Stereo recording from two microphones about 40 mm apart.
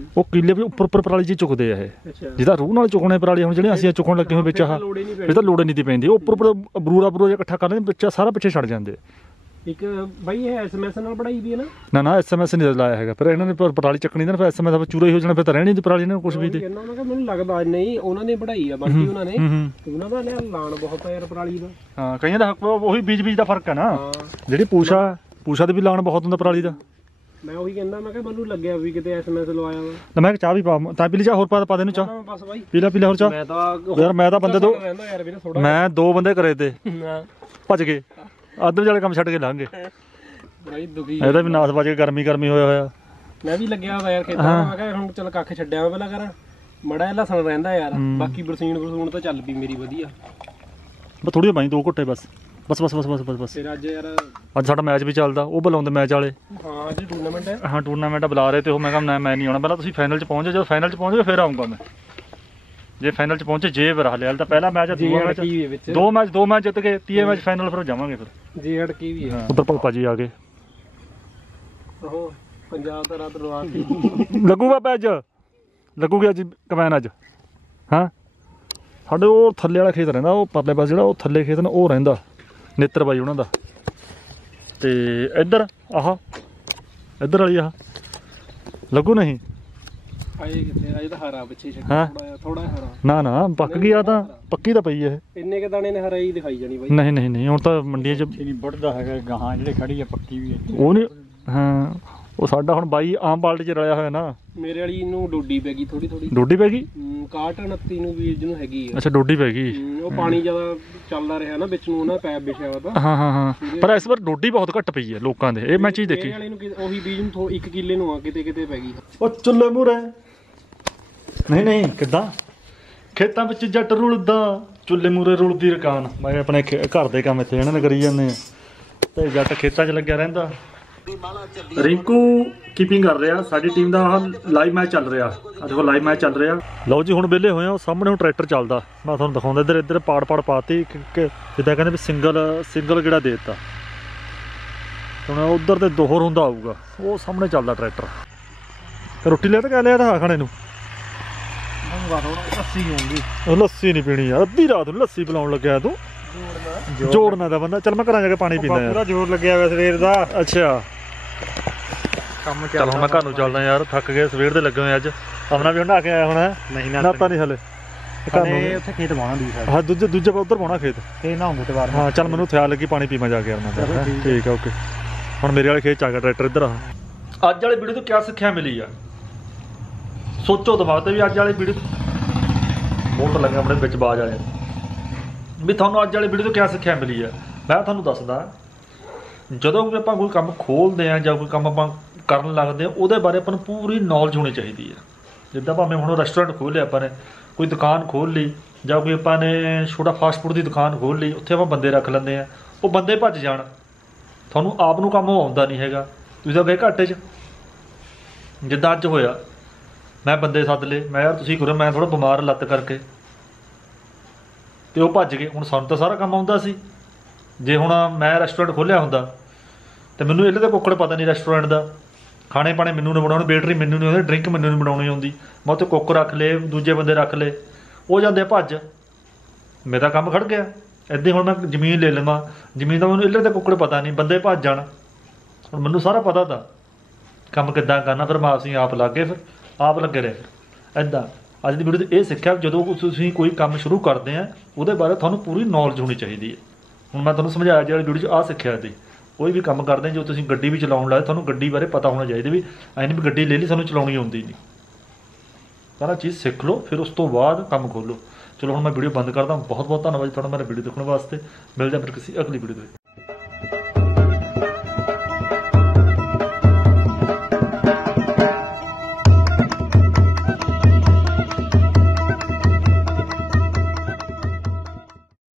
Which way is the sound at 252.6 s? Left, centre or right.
Centre.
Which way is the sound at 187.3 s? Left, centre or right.
Left.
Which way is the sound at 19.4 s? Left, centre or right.
Centre.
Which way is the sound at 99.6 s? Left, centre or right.
Left.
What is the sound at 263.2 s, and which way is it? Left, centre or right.
Music, right.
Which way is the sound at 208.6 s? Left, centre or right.
Centre.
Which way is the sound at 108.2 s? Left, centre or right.
Left.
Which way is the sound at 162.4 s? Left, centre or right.
Left.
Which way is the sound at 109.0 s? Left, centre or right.
Centre.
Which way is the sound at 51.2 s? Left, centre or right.
Centre.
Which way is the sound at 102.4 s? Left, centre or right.
Left.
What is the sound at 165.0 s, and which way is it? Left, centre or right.
Speech, left.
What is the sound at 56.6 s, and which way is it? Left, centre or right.
Speech, left.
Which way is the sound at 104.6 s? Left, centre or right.
Centre.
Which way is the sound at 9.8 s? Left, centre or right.
Centre.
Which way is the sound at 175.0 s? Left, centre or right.
Centre.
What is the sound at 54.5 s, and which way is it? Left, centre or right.
A man's voice, centre.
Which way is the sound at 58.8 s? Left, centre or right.
Left.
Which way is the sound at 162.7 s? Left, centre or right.
Centre.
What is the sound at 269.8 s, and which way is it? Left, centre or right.
Music, right.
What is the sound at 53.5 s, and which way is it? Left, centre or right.
A man's voice, left.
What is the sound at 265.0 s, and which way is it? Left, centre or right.
Music, right.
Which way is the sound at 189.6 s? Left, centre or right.
Centre.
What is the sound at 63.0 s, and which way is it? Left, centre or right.
A man's voice, centre.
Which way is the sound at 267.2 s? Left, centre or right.
Right.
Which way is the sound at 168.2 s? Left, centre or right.
Centre.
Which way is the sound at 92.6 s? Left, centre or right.
Left.